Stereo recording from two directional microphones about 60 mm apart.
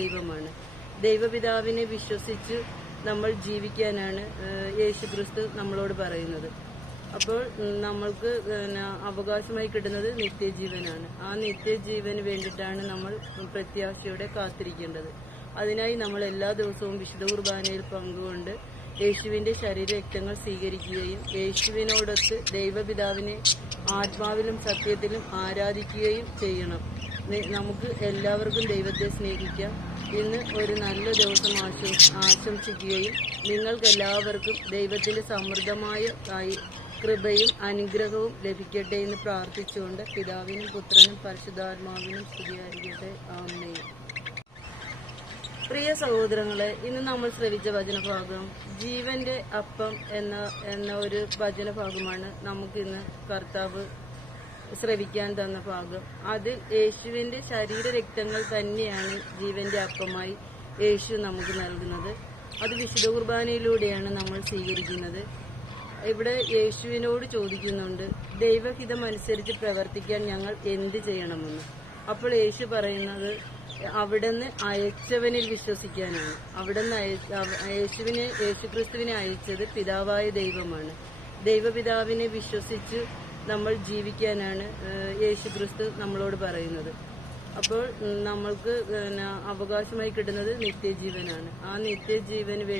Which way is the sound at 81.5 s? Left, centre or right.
Left.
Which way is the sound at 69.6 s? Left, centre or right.
Left.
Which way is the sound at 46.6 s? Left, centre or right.
Left.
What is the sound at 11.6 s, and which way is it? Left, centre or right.
Speech, left.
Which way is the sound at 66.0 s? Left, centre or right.
Left.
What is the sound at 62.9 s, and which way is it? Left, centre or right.
Speech, left.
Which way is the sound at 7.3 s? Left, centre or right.
Left.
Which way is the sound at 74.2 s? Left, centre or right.
Left.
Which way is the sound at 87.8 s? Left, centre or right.
Left.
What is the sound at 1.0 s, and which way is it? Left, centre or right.
Speech, left.